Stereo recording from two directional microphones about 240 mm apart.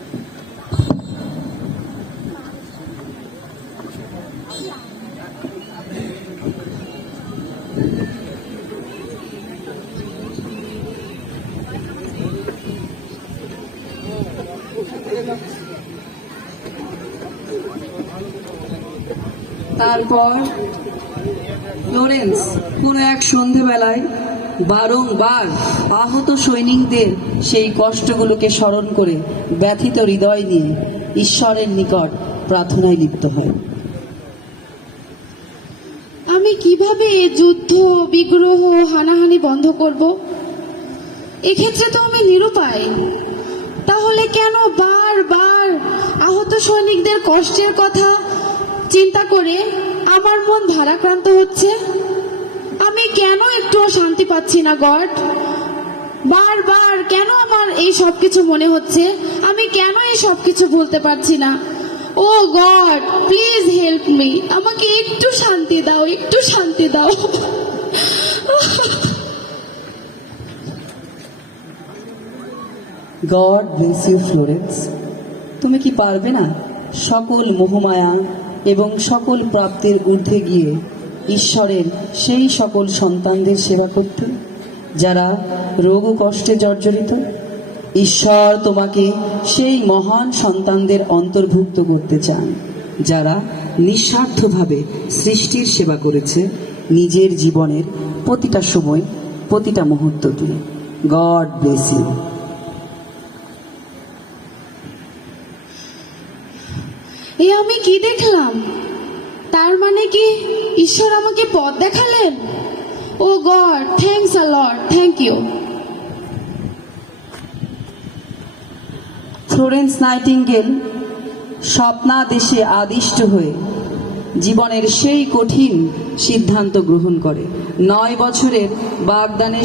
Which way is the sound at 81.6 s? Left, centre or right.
Left.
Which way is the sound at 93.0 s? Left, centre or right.
Left.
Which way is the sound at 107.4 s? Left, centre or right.
Left.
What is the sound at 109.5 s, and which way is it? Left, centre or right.
Music, left.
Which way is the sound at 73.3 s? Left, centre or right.
Left.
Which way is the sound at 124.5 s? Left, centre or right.
Left.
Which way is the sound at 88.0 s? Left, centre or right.
Left.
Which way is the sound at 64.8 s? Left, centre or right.
Left.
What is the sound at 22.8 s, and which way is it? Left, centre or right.
A man's voice, left.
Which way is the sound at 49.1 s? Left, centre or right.
Left.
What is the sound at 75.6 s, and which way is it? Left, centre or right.
A man's voice, left.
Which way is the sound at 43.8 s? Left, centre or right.
Left.